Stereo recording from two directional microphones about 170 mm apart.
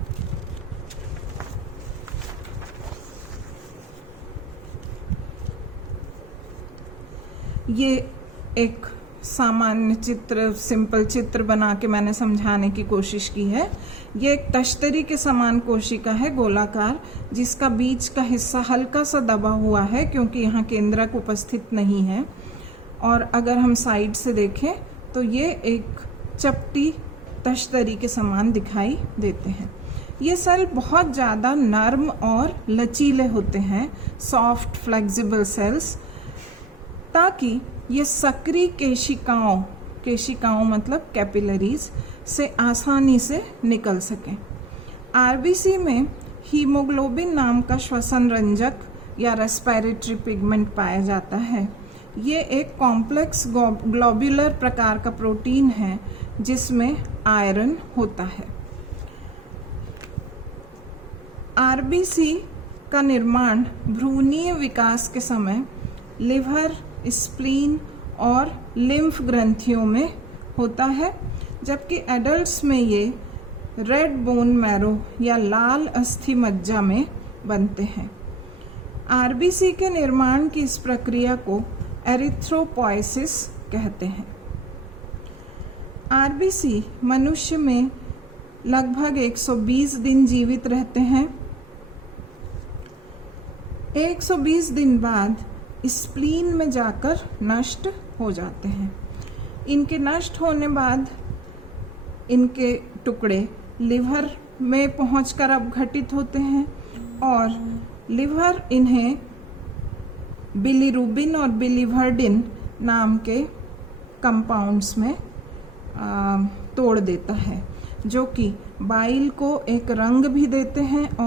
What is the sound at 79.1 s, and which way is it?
A woman's voice, 35° right (ahead or behind).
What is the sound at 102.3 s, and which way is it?
A woman's voice, 30° right (ahead or behind).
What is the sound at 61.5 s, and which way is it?
A woman's voice, 35° right (ahead or behind).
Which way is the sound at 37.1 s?
30° right (ahead or behind).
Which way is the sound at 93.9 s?
30° right (ahead or behind).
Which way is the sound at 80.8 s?
30° right (ahead or behind).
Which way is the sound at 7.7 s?
35° right (ahead or behind).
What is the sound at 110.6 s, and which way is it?
A woman's voice, 30° right (ahead or behind).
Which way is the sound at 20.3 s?
35° right (ahead or behind).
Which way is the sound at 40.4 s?
35° right (ahead or behind).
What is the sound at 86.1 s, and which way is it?
A woman's voice, 35° right (ahead or behind).